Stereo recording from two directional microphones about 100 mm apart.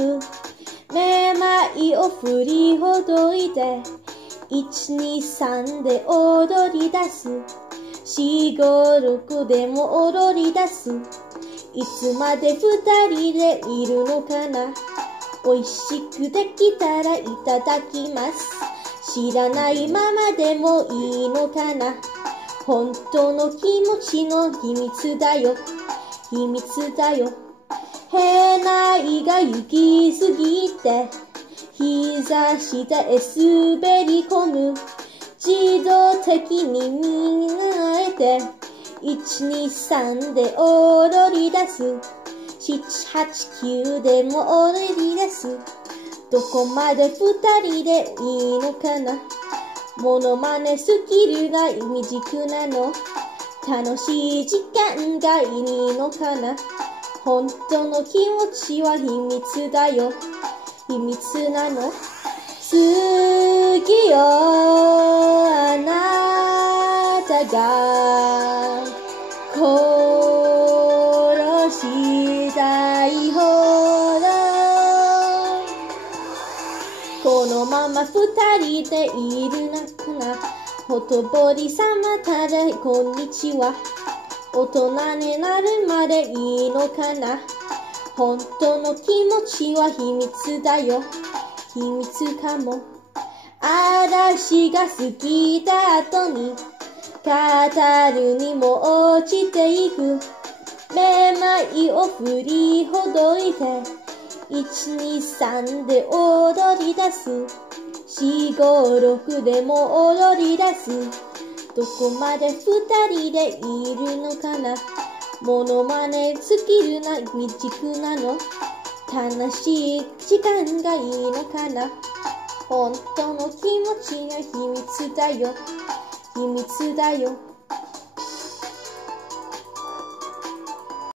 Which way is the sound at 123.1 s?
35° right (ahead or behind).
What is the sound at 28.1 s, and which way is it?
Child singing, 40° right (ahead or behind).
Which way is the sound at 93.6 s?
40° right (ahead or behind).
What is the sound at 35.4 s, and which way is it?
Music, 50° right (ahead or behind).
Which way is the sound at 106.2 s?
50° right (ahead or behind).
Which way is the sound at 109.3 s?
40° right (ahead or behind).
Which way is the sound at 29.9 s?
50° right (ahead or behind).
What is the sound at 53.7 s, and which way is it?
Child singing, 40° right (ahead or behind).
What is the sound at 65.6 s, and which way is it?
Female singing, 40° right (ahead or behind).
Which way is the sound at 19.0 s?
45° right (ahead or behind).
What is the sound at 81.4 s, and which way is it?
Music, 50° right (ahead or behind).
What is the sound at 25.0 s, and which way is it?
Child singing, 40° right (ahead or behind).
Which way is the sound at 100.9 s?
45° right (ahead or behind).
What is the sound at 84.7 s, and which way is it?
Music, 40° right (ahead or behind).